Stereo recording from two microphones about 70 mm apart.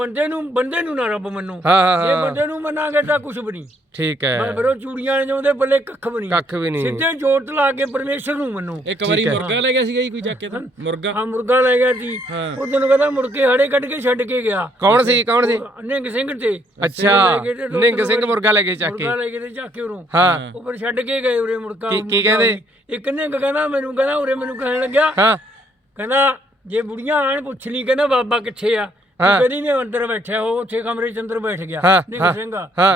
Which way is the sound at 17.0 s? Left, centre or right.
Right.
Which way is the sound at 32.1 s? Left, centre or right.
Right.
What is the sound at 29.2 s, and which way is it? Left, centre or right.
Speech, right.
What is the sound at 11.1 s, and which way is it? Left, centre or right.
Speech, right.